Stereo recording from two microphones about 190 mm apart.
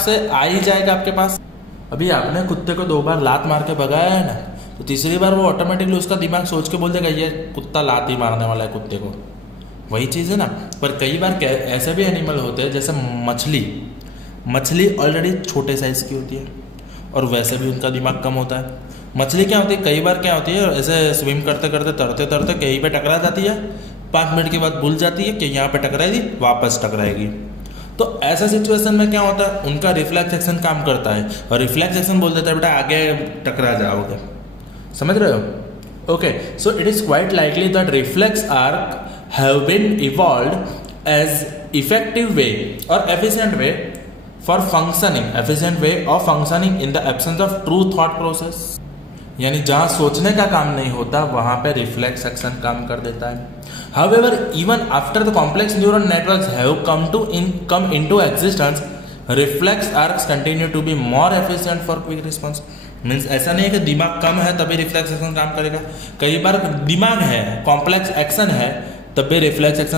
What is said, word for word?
से आ ही जाएगा आपके पास। अभी आपने कुत्ते को दो बार लात मार के भगाया है ना, तो तीसरी बार वो ऑटोमेटिकली उसका दिमाग सोच के बोल देगा ये कुत्ता लात ही मारने वाला है कुत्ते को। वही चीज़ है ना। पर कई बार ऐसे भी एनिमल होते हैं जैसे मछली मछली ऑलरेडी छोटे साइज़ की होती है और वैसे भी उनका दिमाग कम होता है। मछली क्या होती है, कई बार क्या होती है ऐसे स्विम करते करते तरते तरते कहीं पे टकरा जाती है, पाँच मिनट के बाद भूल जाती है कि यहाँ पे टकराएगी, वापस टकराएगी। तो ऐसा सिचुएशन में क्या होता है, उनका रिफ्लेक्स एक्शन काम करता है और रिफ्लेक्स एक्शन बोल देता है बेटा आगे टकरा जाओगे। समझ रहे हो? Okay, so it is quite likely that reflex arc have been evolved as effective way और efficient way for functioning efficient way of functioning in the absence of true thought process. यानी जहाँ सोचने का काम नहीं होता वहाँ पे रिफ्लेक्स एक्शन काम कर देता है। However, even after the complex neural networks have come to in come into existence, reflex arcs continue to be more efficient for quick response. Means ऐसा नहीं है कि दिमाग कम है तभी रिफ्लेक्स एक्शन काम करेगा। कई बार दिमाग है, कॉम्प्लेक्स एक्शन है, तब भी रिफ्लेक्स एक्शन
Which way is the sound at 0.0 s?
30° left (ahead or behind).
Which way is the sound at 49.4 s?
25° left (ahead or behind).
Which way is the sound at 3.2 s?
30° left (ahead or behind).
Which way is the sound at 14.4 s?
45° left (ahead or behind).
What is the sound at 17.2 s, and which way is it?
A man's voice, 35° left (ahead or behind).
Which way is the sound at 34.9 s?
20° left (ahead or behind).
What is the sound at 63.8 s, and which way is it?
A man's voice, 45° left (ahead or behind).